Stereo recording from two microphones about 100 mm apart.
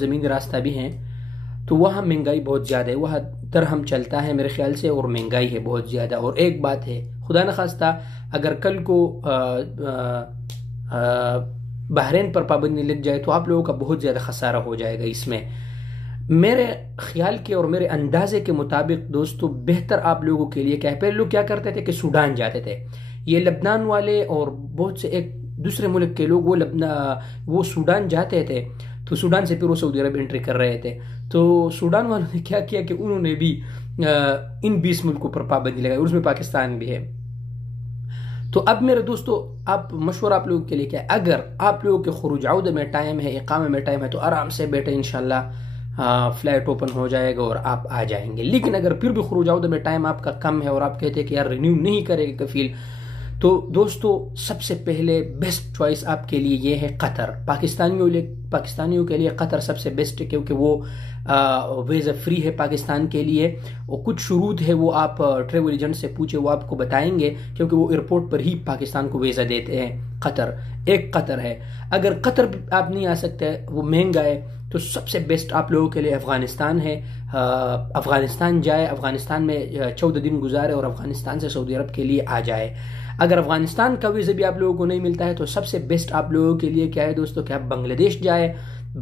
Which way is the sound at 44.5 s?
40° right (ahead or behind).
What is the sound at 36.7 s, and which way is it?
Speech, 30° right (ahead or behind).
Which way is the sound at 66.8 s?
40° right (ahead or behind).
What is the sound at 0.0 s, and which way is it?
Speech, 40° right (ahead or behind).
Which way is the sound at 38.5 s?
45° right (ahead or behind).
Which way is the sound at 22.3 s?
45° right (ahead or behind).